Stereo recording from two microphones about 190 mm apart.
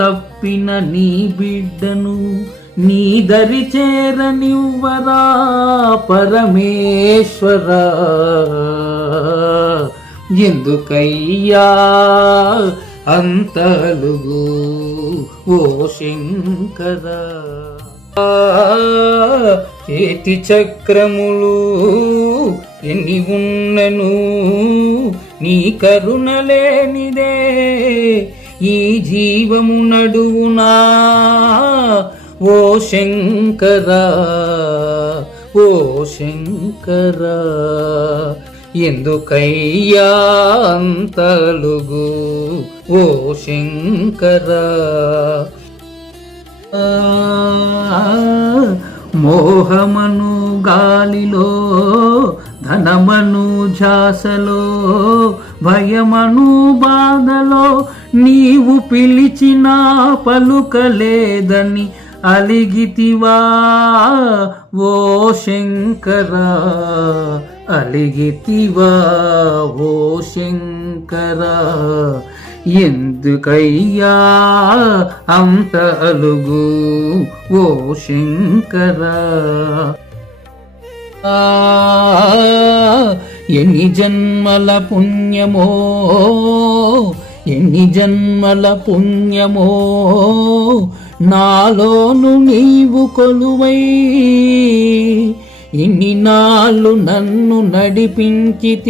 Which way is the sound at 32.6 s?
35° left (ahead or behind).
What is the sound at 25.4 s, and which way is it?
Music, 40° left (ahead or behind).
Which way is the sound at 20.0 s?
45° left (ahead or behind).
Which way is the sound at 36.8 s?
25° left (ahead or behind).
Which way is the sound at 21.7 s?
40° left (ahead or behind).